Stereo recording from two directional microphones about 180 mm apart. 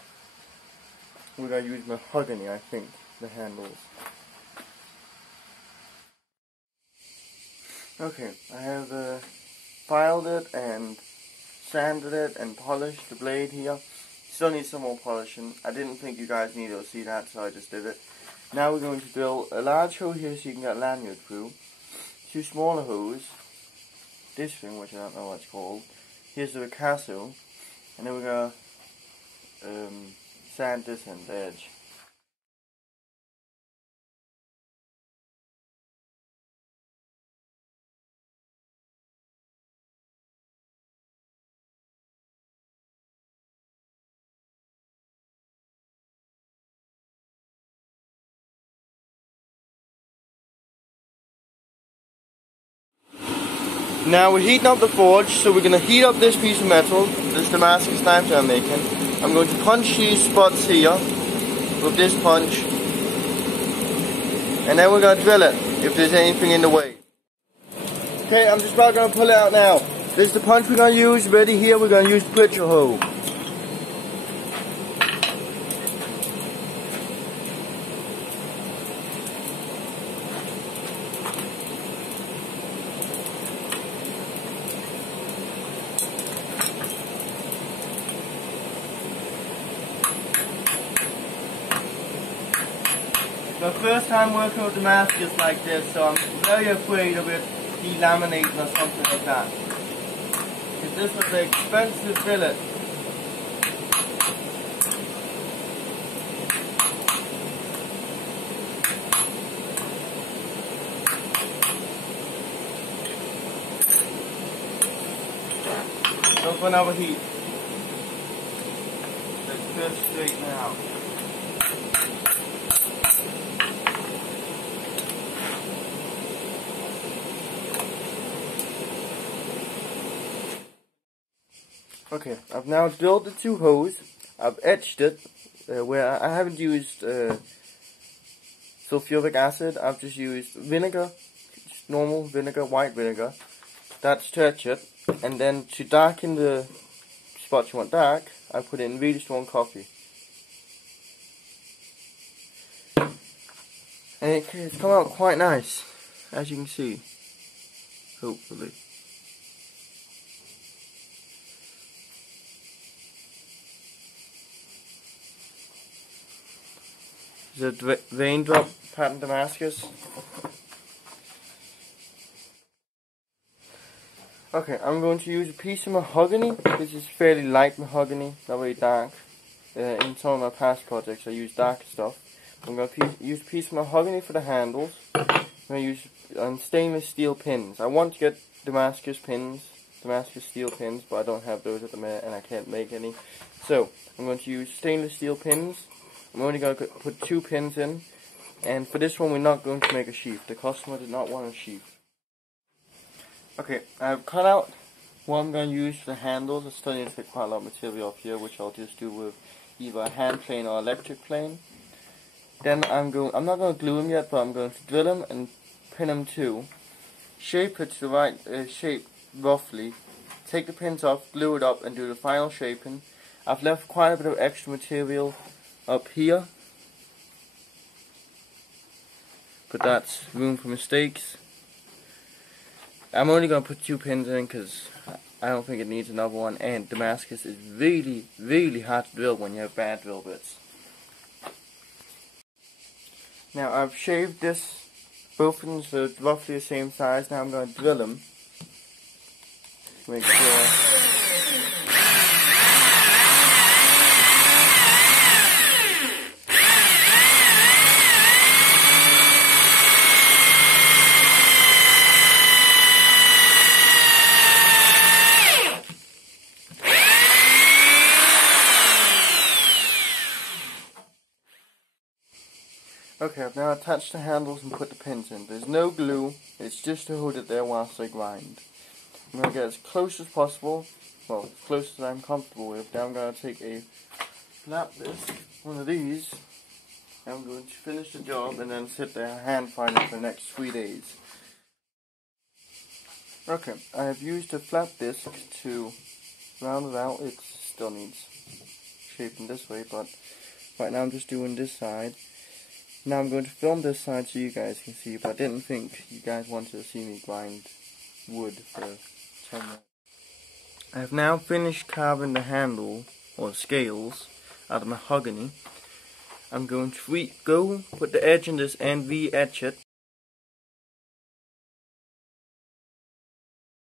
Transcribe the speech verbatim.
we're going to use mahogany, I think, the handles. Okay, I have uh, filed it and sanded it and polished the blade here. Still needs some more polishing. I didn't think you guys needed to see that, so I just did it. Now we're going to drill a large hole here so you can get a lanyard through. Two smaller holes. This thing, which I don't know what it's called. Here's the Picasso. And then we're going to um, sand this end edge. Now we're heating up the forge, so we're going to heat up this piece of metal, this Damascus knife that I'm making. I'm going to punch these spots here with this punch, and then we're going to drill it if there's anything in the way. Okay, I'm just about going to pull it out now. This is the punch we're going to use. Ready here, we're going to use the picture hole. My first time working with Damascus like this, so I'm very afraid of it delaminating or something like that. Because this was an expensive billet. Go for another heat. Let's go straight now. Okay, I've now drilled the two holes. I've etched it uh, where I haven't used uh, sulfuric acid. I've just used vinegar, just normal vinegar, white vinegar. That's to etch it. And then to darken the spots you want dark, I put in really strong coffee. And it, it's come out quite nice, as you can see, hopefully. The vein drop pattern Damascus. Okay, I'm going to use a piece of mahogany. This is fairly light mahogany, not very dark. Uh, in some of my past projects I use darker stuff. I'm going to use a piece of mahogany for the handles. I'm going to use um, stainless steel pins. I want to get Damascus pins, Damascus steel pins, but I don't have those at the minute and I can't make any. So, I'm going to use stainless steel pins. I'm only going to put two pins in. And for this one we're not going to make a sheath. The customer did not want a sheath. Okay, I've cut out what I'm going to use for the handles. I'm starting to take quite a lot of material off here, which I'll just do with either a hand plane or electric plane. Then I'm going, I'm not going to glue them yet, but I'm going to drill them and pin them too. Shape it to the right uh, shape roughly. Take the pins off, glue it up and do the final shaping. I've left quite a bit of extra material up here, but that's room for mistakes. I'm only going to put two pins in because I don't think it needs another one, and Damascus is really, really hard to drill when you have bad drill bits. Now I've shaved this, both of them so it's roughly the same size. Now I'm going to drill them. Make sure. Okay, I've now attached the handles and put the pins in. There's no glue, it's just to hold it there whilst I grind. I'm going to get as close as possible, well, as close as I'm comfortable with. Now I'm going to take a lap disc, one of these, and I'm going to finish the job and then sit there hand filing for the next three days. Okay, I have used a flat disc to round it out. It still needs shaping this way, but right now I'm just doing this side. Now I'm going to film this side so you guys can see, but I didn't think you guys wanted to see me grind wood for ten minutes. I have now finished carving the handle, or scales, out of mahogany. I'm going to re go put the edge in this and re-etch it.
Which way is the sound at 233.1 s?
Centre (ahead or behind).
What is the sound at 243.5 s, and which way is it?
Speech, 10° left (ahead or behind).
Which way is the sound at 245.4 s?
15° right (ahead or behind).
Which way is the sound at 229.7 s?
Centre (ahead or behind).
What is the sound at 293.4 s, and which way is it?
Speech, 5° left (ahead or behind).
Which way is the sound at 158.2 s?
Centre (ahead or behind).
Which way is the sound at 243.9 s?
Centre (ahead or behind).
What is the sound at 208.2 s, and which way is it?
Speech, 5° left (ahead or behind).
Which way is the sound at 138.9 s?
15° left (ahead or behind).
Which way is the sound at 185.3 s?
5° left (ahead or behind).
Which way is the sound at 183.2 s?
10° left (ahead or behind).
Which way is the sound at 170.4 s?
Centre (ahead or behind).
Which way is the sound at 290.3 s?
Centre (ahead or behind).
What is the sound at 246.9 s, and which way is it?
Speech, 15° left (ahead or behind).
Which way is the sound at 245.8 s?
Centre (ahead or behind).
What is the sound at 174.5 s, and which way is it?
Speech, centre (ahead or behind).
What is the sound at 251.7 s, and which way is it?
Drill, centre (ahead or behind).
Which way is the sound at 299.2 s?
5° left (ahead or behind).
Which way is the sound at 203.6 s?
Centre (ahead or behind).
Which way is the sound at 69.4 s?
20° left (ahead or behind).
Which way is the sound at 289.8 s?
15° left (ahead or behind).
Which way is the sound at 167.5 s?
5° right (ahead or behind).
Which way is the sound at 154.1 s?
Centre (ahead or behind).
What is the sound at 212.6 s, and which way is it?
Speech, 5° left (ahead or behind).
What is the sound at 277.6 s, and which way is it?
Speech, centre (ahead or behind).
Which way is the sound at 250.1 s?
15° left (ahead or behind).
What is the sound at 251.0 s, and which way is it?
Drill, 20° right (ahead or behind).